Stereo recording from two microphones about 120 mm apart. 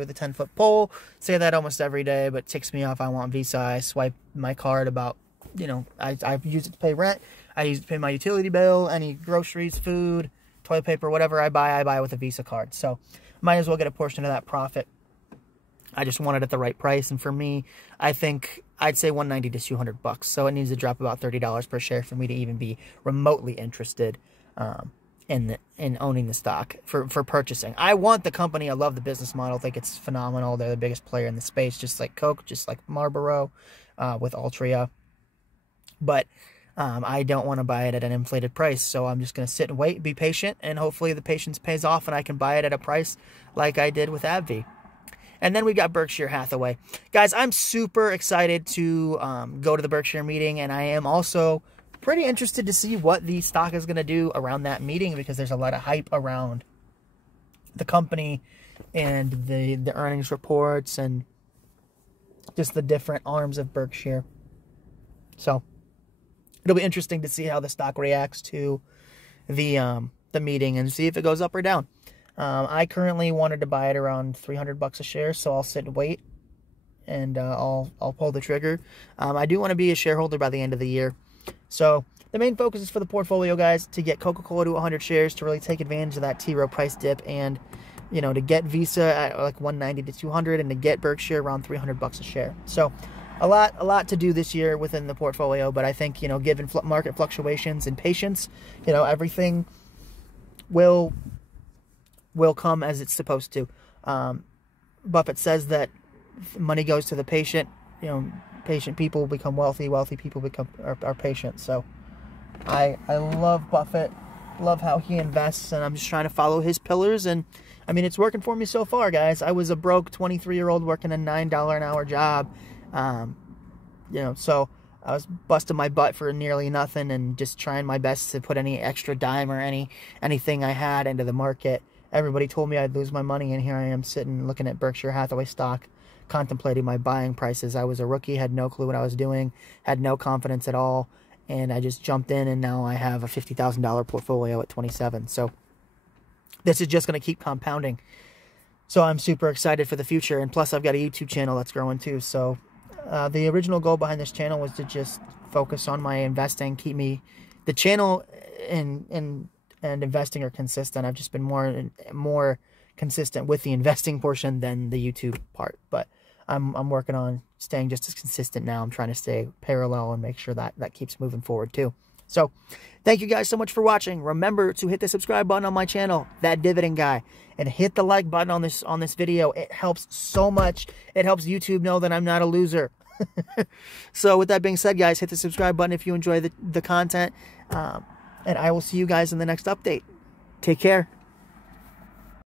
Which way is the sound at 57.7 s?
10° right (ahead or behind).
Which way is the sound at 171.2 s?
5° left (ahead or behind).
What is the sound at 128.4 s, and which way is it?
Speech, 10° left (ahead or behind).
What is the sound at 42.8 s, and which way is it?
Speech, 10° right (ahead or behind).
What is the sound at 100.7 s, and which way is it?
Speech, 5° left (ahead or behind).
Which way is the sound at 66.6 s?
Centre (ahead or behind).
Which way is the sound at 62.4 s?
Centre (ahead or behind).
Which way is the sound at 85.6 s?
Centre (ahead or behind).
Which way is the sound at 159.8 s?
10° left (ahead or behind).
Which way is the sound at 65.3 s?
10° right (ahead or behind).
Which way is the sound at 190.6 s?
15° left (ahead or behind).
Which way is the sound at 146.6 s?
Centre (ahead or behind).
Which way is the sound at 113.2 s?
10° left (ahead or behind).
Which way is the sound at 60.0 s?
15° right (ahead or behind).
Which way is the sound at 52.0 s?
20° right (ahead or behind).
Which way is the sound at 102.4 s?
5° left (ahead or behind).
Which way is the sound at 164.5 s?
10° left (ahead or behind).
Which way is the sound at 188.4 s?
5° left (ahead or behind).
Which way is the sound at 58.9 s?
90° right.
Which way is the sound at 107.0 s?
10° left (ahead or behind).